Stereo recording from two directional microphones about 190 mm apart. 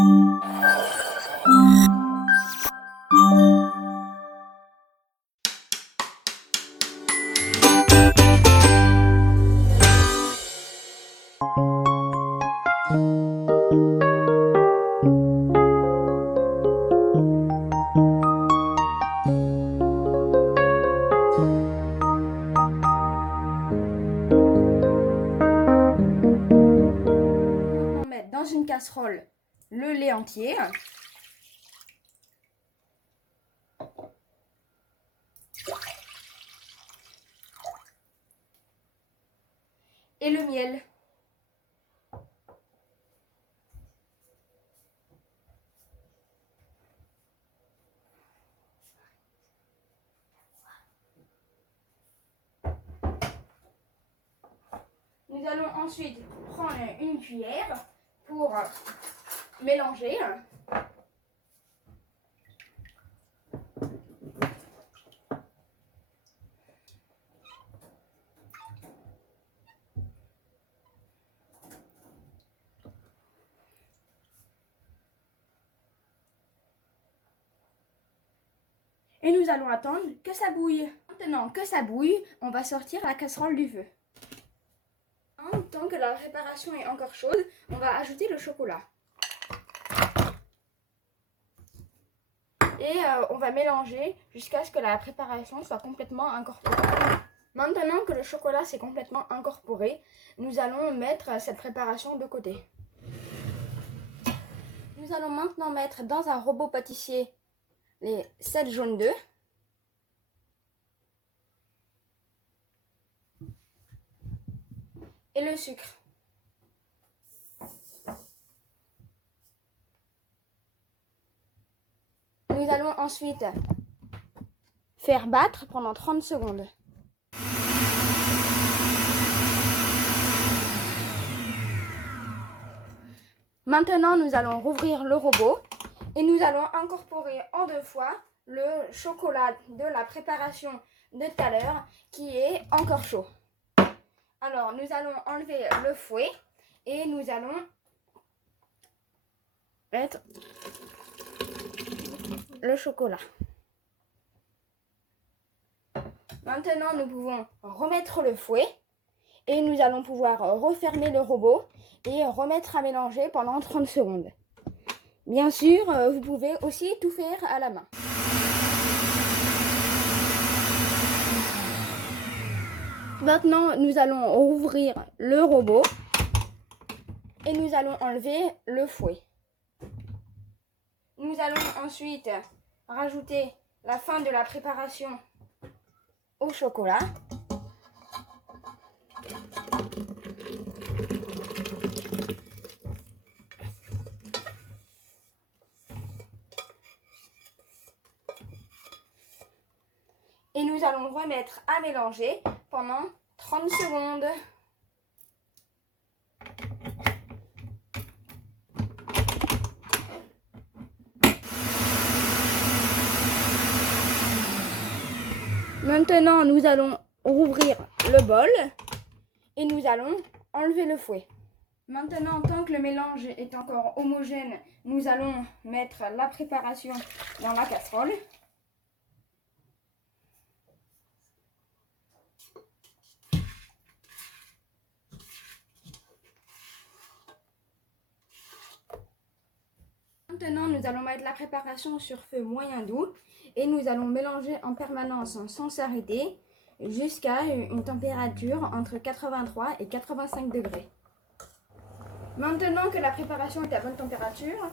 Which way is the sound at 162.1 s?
20° right (ahead or behind).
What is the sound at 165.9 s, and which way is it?
A woman's voice, 30° right (ahead or behind).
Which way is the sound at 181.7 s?
35° right (ahead or behind).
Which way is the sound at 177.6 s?
35° right (ahead or behind).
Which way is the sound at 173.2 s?
35° right (ahead or behind).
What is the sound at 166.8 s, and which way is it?
A woman's voice, 15° right (ahead or behind).